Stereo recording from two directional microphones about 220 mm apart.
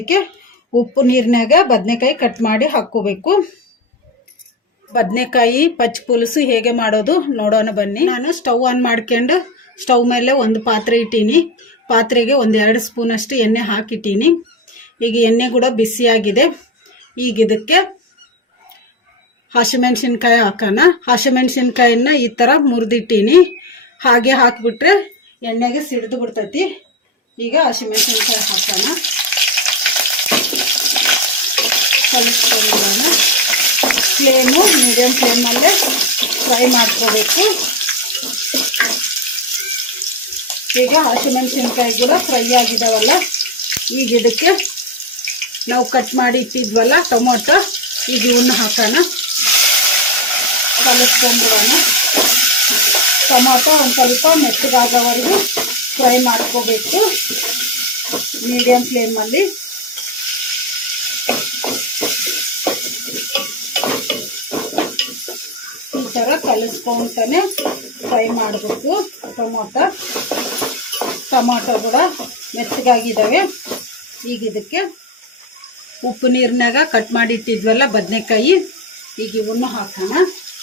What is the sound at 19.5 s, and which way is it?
Speech, 45° left (ahead or behind).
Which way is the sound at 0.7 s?
40° left (ahead or behind).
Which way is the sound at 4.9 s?
40° left (ahead or behind).